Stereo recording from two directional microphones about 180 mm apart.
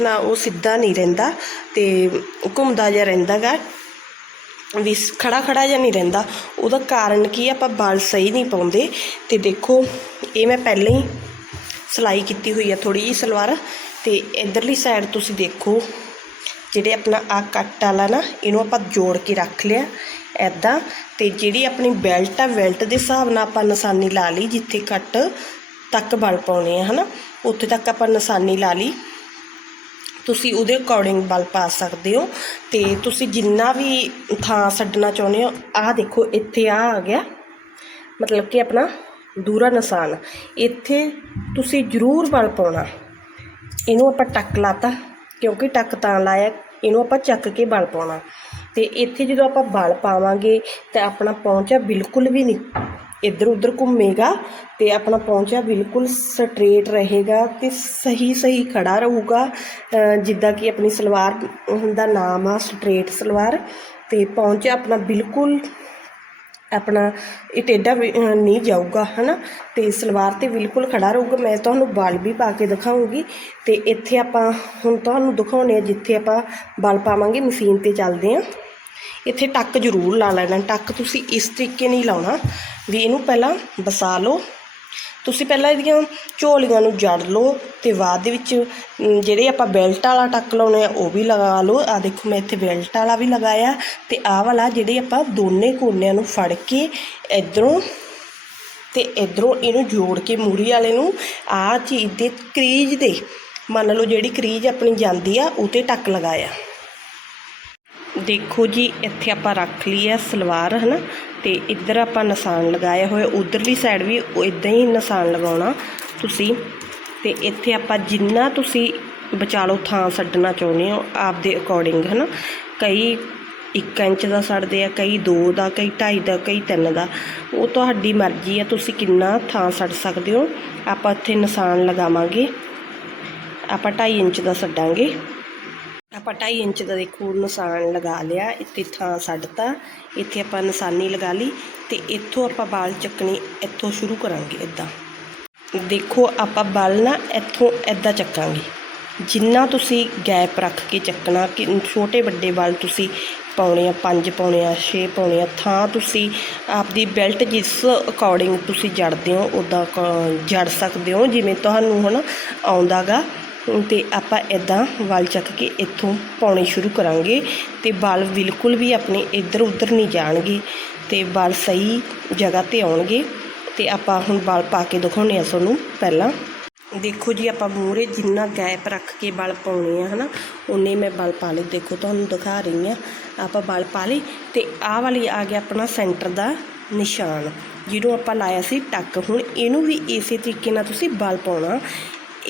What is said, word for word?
ਨਾ ਉਹ ਸਿੱਧਾ ਨਹੀਂ ਰਹਿੰਦਾ ਤੇ ਘੁੰਮਦਾ ਜਿਹਾ ਰਹਿੰਦਾ ਗਾ ਵੀ ਖੜਾ ਖੜਾ ਜਿਹਾ ਨਹੀਂ ਰਹਿੰਦਾ। ਉਹਦਾ ਕਾਰਨ ਕੀ, ਆਪਾਂ ਬਲ ਸਹੀ ਨਹੀਂ ਪਾਉਂਦੇ। ਤੇ ਦੇਖੋ ਇਹ ਮੈਂ ਪਹਿਲਾਂ ਹੀ ਸਿਲਾਈ ਕੀਤੀ ਹੋਈ ਆ ਥੋੜ੍ਹੀ ਜਿਹੀ ਸਲਵਾਰ। ਤੇ ਇੱਧਰਲੀ ਸਾਈਡ ਤੁਸੀਂ ਦੇਖੋ ਜਿਹੜੇ ਆਪਣਾ ਆ ਕੱਟ ਵਾਲਾ ਨਾ ਇਹਨੂੰ ਆਪਾਂ ਜੋੜ ਕੇ ਰੱਖ ਲਿਆ ਇੱਦਾਂ। ਤੇ ਜਿਹੜੀ ਆਪਣੀ ਬੈਲਟ ਆ ਬੈਲਟ ਦੇ ਹਿਸਾਬ ਨਾਲ ਆਪਾਂ ਨਿਸ਼ਾਨੀ ਲਾ ਲਈ, ਜਿੱਥੇ ਕੱਟ ਤੱਕ ਬਲ ਪਾਉਣੇ ਆ ਹੈ ਨਾ ਉੱਥੇ ਤੱਕ ਆਪਾਂ ਨਿਸ਼ਾਨੀ ਲਾ ਲਈ। ਤੁਸੀਂ ਉਹਦੇ ਅਕੋਰਡਿੰਗ ਬਲ ਪਾ ਸਕਦੇ ਹੋ। ਤੇ ਤੁਸੀਂ ਜਿੰਨਾ ਵੀ ਥਾਂ ਛੱਡਣਾ ਚਾਹੁੰਦੇ ਹੋ, ਆਹ ਦੇਖੋ ਇੱਥੇ ਆ ਆ ਗਿਆ ਮਤਲਬ ਕਿ ਆਪਣਾ ਦੂਰਾ ਨਿਸ਼ਾਨ, ਇੱਥੇ ਤੁਸੀਂ ਜ਼ਰੂਰ ਬਲ ਪਾਉਣਾ। ਇਹਨੂੰ ਆਪਾਂ ਟੱਕ ਲਾਤਾ, ਕਿਉਂਕਿ ਟੱਕ ਤਾਂ ਲਾਇਆ, ਇਹਨੂੰ ਆਪਾਂ ਚੱਕ ਕੇ ਬਲ ਪਾਉਣਾ। ਤੇ ਇੱਥੇ ਜਦੋਂ ਆਪਾਂ ਬਲ ਪਾਵਾਂਗੇ ਤਾਂ ਆਪਣਾ ਪੌਂਚਾ ਬਿਲਕੁਲ ਵੀ ਨਹੀਂ ਇੱਧਰ ਉੱਧਰ ਘੁੰਮੇਗਾ ਤੇ ਆਪਣਾ ਪੌਂਚਾ ਬਿਲਕੁਲ ਸਟਰੇਟ ਰਹੇਗਾ ਤੇ ਸਹੀ ਸਹੀ ਖੜਾ ਰਹੂਗਾ। ਜਿੱਦਾਂ ਕਿ ਆਪਣੀ ਸਲਵਾਰ ਦਾ ਨਾਮ ਆ ਸਟਰੇਟ ਸਲਵਾਰ। ਤੇ ਪੌਂਚਾ ਆਪਣਾ ਬਿਲਕੁਲ ਆਪਣਾ ਇਹ ਟੇਢਾ ਨਹੀਂ ਜਾਊਗਾ ਹੈ ਨਾ, ਤੇ ਸਲਵਾਰ 'ਤੇ ਬਿਲਕੁਲ ਖੜਾ ਰਹੂਗਾ। ਮੈਂ ਤੁਹਾਨੂੰ ਬਲ ਵੀ ਪਾ ਕੇ ਦਿਖਾਊਂਗੀ। ਤੇ ਇੱਥੇ ਆਪਾਂ ਹੁਣ ਤੁਹਾਨੂੰ ਦਿਖਾਉਂਦੇ ਹਾਂ ਜਿੱਥੇ ਆਪਾਂ ਬਲ ਪਾਵਾਂਗੇ, ਮਸ਼ੀਨ 'ਤੇ ਚੱਲਦੇ ਹਾਂ। ਇੱਥੇ ਟੱਕ ਜ਼ਰੂਰ ਲਾ ਲੈਣਾ। ਟੱਕ ਤੁਸੀਂ ਇਸ ਤਰੀਕੇ ਨਹੀਂ ਲਾਉਣਾ ਵੀ ਇਹਨੂੰ ਪਹਿਲਾਂ ਵਸਾ ਲਓ। ਤੁਸੀਂ ਪਹਿਲਾਂ ਇਹਦੀਆਂ ਝੋਲੀਆਂ ਨੂੰ ਜੜ ਲਓ ਤੇ ਬਾਅਦ ਦੇ ਵਿੱਚ ਜਿਹੜੇ ਆਪਾਂ ਬੈਲਟ ਵਾਲਾ ਟੱਕ ਲਾਉਣੇ ਆ ਉਹ ਵੀ ਲਗਾ ਲਓ। ਆ ਦੇਖੋ ਮੈਂ ਇੱਥੇ ਬੈਲਟ ਵਾਲਾ ਵੀ ਲਗਾਇਆ ਤੇ ਆਹ ਵਾਲਾ ਜਿਹੜੇ ਆਪਾਂ ਦੋਨੇ ਕੋਨਿਆਂ ਨੂੰ ਫੜ ਕੇ ਇੱਧਰੋਂ ਤੇ ਇੱਧਰੋਂ ਇਹਨੂੰ ਜੋੜ ਕੇ ਮੂਰੀ ਵਾਲੇ ਨੂੰ ਆਹ ਚੀਜ਼ ਦੇ ਕਰੀਜ ਦੇ ਮੰਨ ਲਓ ਜਿਹੜੀ ਕਰੀਜ ਆਪਣੀ ਜਾਂਦੀ ਆ ਉਹ 'ਤੇ ਟੱਕ ਲਗਾਇਆ। ਦੇਖੋ ਜੀ ਇੱਥੇ ਆਪਾਂ ਰੱਖ ਲਈ ਆ ਸਲਵਾਰ ਹੈ ਨਾ, ਤੇ ਇੱਧਰ ਆਪਾਂ ਨਿਸ਼ਾਨ ਲਗਾਇਆ ਹੋਇਆ, ਉਧਰਲੀ ਸਾਈਡ ਵੀ ਇੱਦਾਂ ਹੀ ਨਿਸ਼ਾਨ ਲਗਾਉਣਾ ਤੁਸੀਂ। ਤੇ ਇੱਥੇ ਆਪਾਂ ਜਿੰਨਾ ਤੁਸੀਂ ਵਿਚਾਲੋ ਥਾਂ ਛੱਡਣਾ ਚਾਹੁੰਦੇ ਹੋ ਆਪਦੇ ਅਕੋਰਡਿੰਗ ਹੈ ਨਾ, ਕਈ ਇੱਕ ਇੰਚ ਦਾ ਛੱਡਦੇ ਆ, ਕਈ ਦੋ ਦਾ, ਕਈ ਢਾਈ ਦਾ, ਕਈ ਤਿੰਨ ਦਾ, ਉਹ ਤੁਹਾਡੀ ਮਰਜ਼ੀ ਆ ਤੁਸੀਂ ਕਿੰਨਾ ਥਾਂ ਛੱਡ ਸਕਦੇ ਹੋ। ਆਪਾਂ ਇੱਥੇ ਨਿਸ਼ਾਨ ਲਗਾਵਾਂਗੇ, ਆਪਾਂ ਢਾਈ ਇੰਚ ਦਾ ਛੱਡਾਂਗੇ। ਆਪਾਂ ਢਾਈ ਇੰਚ ਦਾ ਦੇਖੋ ਨਿਸ਼ਾਨ ਲਗਾ ਲਿਆ, ਇੱਥੇ ਥਾਂ ਛੱਡਤਾ, ਇੱਥੇ ਆਪਾਂ ਨਿਸ਼ਾਨੀ ਲਗਾ ਲਈ। ਤੇ ਇੱਥੋਂ ਆਪਾਂ ਬਾਲ ਚੱਕਣੀ ਇੱਥੋਂ ਸ਼ੁਰੂ ਕਰਾਂਗੇ ਇੱਦਾਂ। ਦੇਖੋ ਆਪਾਂ ਬਲ ਨਾ ਇੱਥੋਂ ਇੱਦਾਂ ਚੱਕਾਂਗੇ, ਜਿੰਨਾ ਤੁਸੀਂ ਗੈਪ ਰੱਖ ਕੇ ਚੱਕਣਾ। ਕਿ ਛੋਟੇ ਵੱਡੇ ਬਲ ਤੁਸੀਂ ਪਾਉਣੇ ਆ, ਪੰਜ ਪਾਉਣੇ ਆ, ਛੇ ਪਾਉਣੇ ਆ, ਥਾਂ ਤੁਸੀਂ ਆਪਦੀ ਬੈਲਟ ਜਿਸ ਅਕੋਰਡਿੰਗ ਤੁਸੀਂ ਜੜਦੇ ਹੋ ਉੱਦਾਂ ਜੜ ਸਕਦੇ ਹੋ ਜਿਵੇਂ ਤੁਹਾਨੂੰ ਹੁਣ ਆਉਂਦਾ ਗਾ। ਤੇ ਆਪਾਂ ਇੱਦਾਂ ਬਲ ਚੱਕ ਕੇ ਇੱਥੋਂ ਪਾਉਣੇ ਸ਼ੁਰੂ ਕਰਾਂਗੇ। ਤੇ ਬਲ ਬਿਲਕੁਲ ਵੀ ਆਪਣੇ ਇੱਧਰ ਉੱਧਰ ਨਹੀਂ ਜਾਣਗੇ ਤੇ ਬਲ ਸਹੀ ਜਗ੍ਹਾ 'ਤੇ ਆਉਣਗੇ। ਤੇ ਆਪਾਂ ਹੁਣ ਬਲ ਪਾ ਕੇ ਦਿਖਾਉਂਦੇ ਹਾਂ ਤੁਹਾਨੂੰ। ਪਹਿਲਾਂ ਦੇਖੋ ਜੀ ਆਪਾਂ ਮੂਹਰੇ ਜਿੰਨਾ ਗੈਪ ਰੱਖ ਕੇ ਬਲ ਪਾਉਣੇ ਆ ਹੈ ਨਾ, ਉਨੇ ਮੈਂ ਬਲ ਪਾ ਲਏ। ਦੇਖੋ ਤੁਹਾਨੂੰ ਦਿਖਾ ਰਹੀ ਹਾਂ, ਆਪਾਂ ਬਲ ਪਾ ਲਈ। ਤੇ ਆਹ ਵਾਲੀ ਆ ਗਿਆ ਆਪਣਾ ਸੈਂਟਰ ਦਾ ਨਿਸ਼ਾਨ ਜਿਹਨੂੰ ਆਪਾਂ ਲਾਇਆ ਸੀ ਟੱਕ। ਹੁਣ ਇਹਨੂੰ ਵੀ ਇਸੇ ਤਰੀਕੇ ਨਾਲ ਤੁਸੀਂ ਬਲ ਪਾਉਣਾ।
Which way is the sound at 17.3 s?
Centre (ahead or behind).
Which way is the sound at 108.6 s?
15° right (ahead or behind).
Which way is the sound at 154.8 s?
10° right (ahead or behind).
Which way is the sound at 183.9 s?
10° left (ahead or behind).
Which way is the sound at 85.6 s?
Centre (ahead or behind).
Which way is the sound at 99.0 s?
5° left (ahead or behind).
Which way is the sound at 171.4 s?
5° right (ahead or behind).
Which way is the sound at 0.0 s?
5° left (ahead or behind).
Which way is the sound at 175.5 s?
10° left (ahead or behind).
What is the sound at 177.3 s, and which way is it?
A woman's voice, 10° right (ahead or behind).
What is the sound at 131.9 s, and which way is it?
A woman's voice, 10° left (ahead or behind).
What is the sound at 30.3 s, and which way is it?
A woman's voice, 5° left (ahead or behind).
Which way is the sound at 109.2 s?
Centre (ahead or behind).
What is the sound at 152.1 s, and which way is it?
A woman's voice, centre (ahead or behind).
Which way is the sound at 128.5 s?
5° right (ahead or behind).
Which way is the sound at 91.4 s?
15° left (ahead or behind).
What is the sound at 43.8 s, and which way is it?
A woman's voice, centre (ahead or behind).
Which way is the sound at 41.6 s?
Centre (ahead or behind).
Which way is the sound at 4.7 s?
10° right (ahead or behind).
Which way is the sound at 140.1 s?
Centre (ahead or behind).